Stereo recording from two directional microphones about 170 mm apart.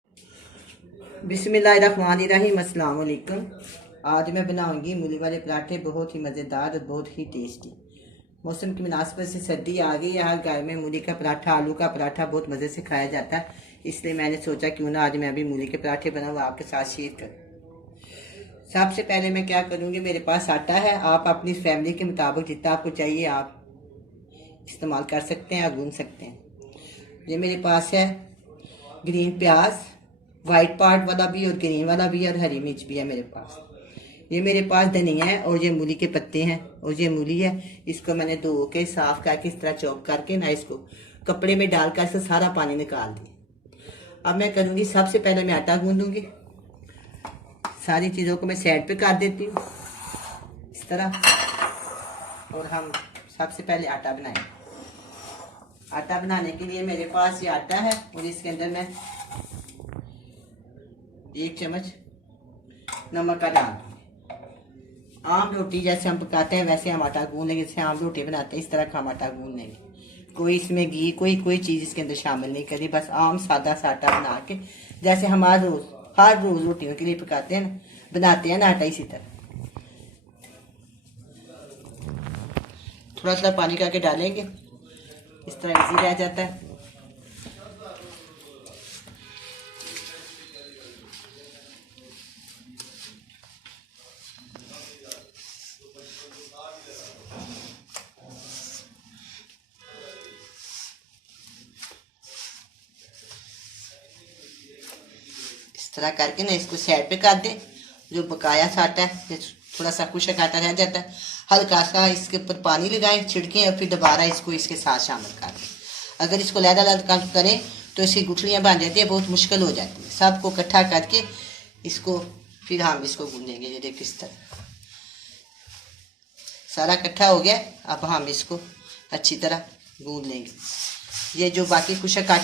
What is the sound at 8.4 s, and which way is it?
Speech, 60° left (ahead or behind).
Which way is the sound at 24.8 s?
65° left (ahead or behind).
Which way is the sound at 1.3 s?
85° left.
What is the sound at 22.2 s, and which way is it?
Speech, 60° left (ahead or behind).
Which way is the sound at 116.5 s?
25° left (ahead or behind).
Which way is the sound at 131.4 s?
25° left (ahead or behind).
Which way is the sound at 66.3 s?
55° left (ahead or behind).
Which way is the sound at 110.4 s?
35° left (ahead or behind).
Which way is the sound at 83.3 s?
40° left (ahead or behind).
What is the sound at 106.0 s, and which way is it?
Speech, 20° left (ahead or behind).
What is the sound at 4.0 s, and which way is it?
Speech, 55° left (ahead or behind).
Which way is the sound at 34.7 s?
60° left (ahead or behind).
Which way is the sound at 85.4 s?
35° left (ahead or behind).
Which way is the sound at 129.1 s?
15° left (ahead or behind).